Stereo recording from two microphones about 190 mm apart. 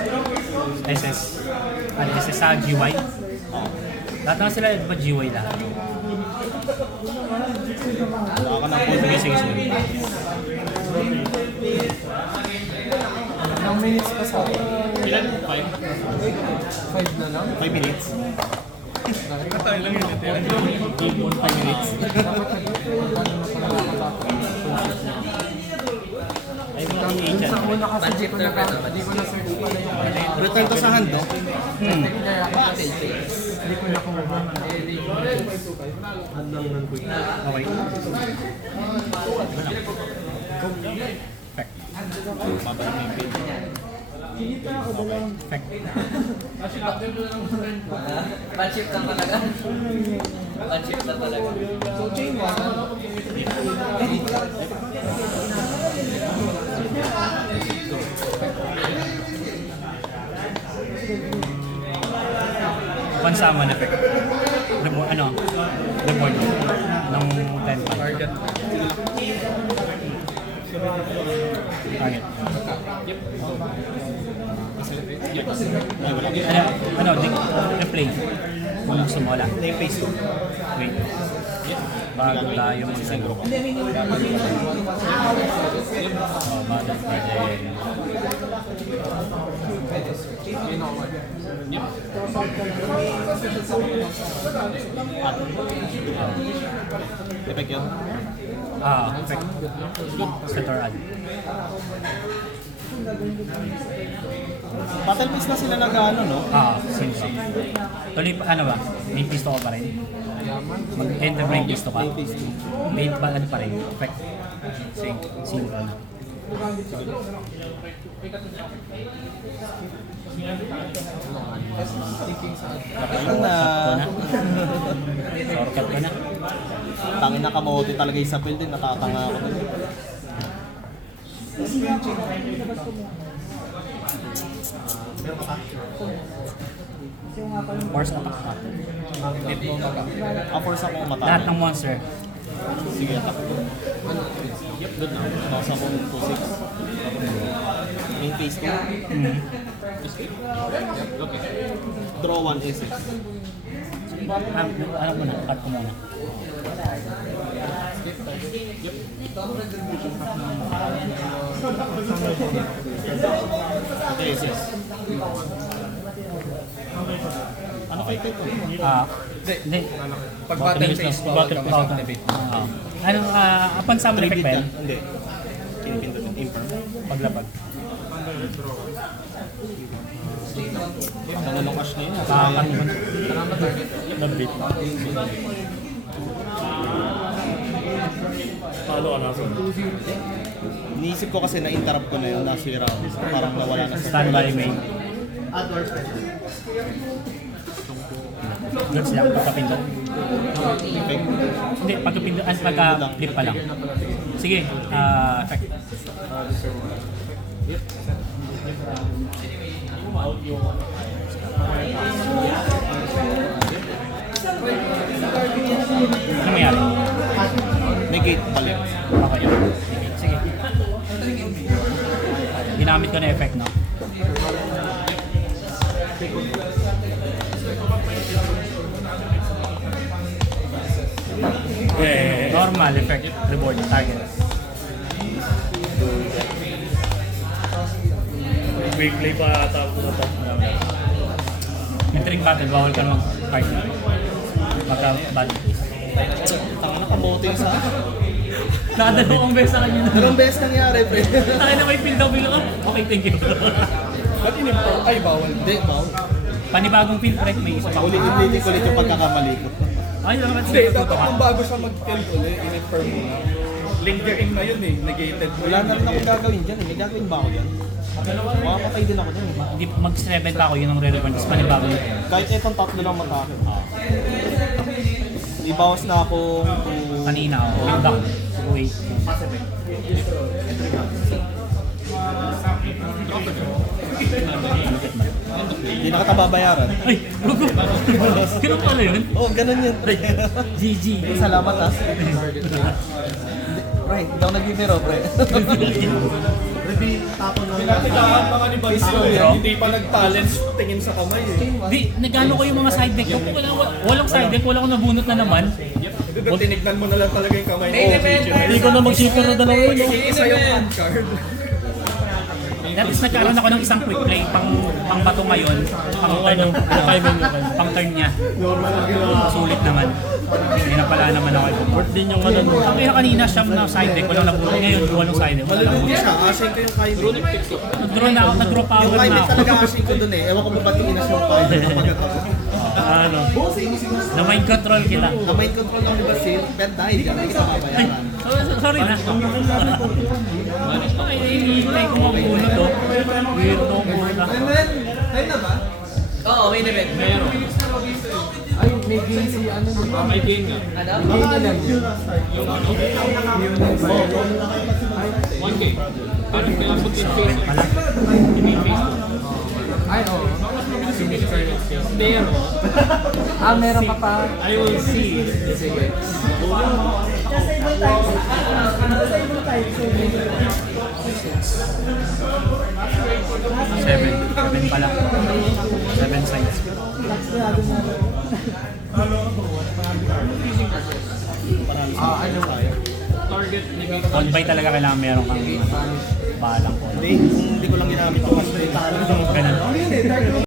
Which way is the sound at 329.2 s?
50° left (ahead or behind).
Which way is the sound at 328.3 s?
60° right (ahead or behind).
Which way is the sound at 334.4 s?
55° right (ahead or behind).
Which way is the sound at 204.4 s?
50° right (ahead or behind).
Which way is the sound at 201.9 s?
45° right (ahead or behind).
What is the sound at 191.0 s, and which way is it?
A man's voice, 40° left (ahead or behind).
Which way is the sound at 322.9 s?
55° right (ahead or behind).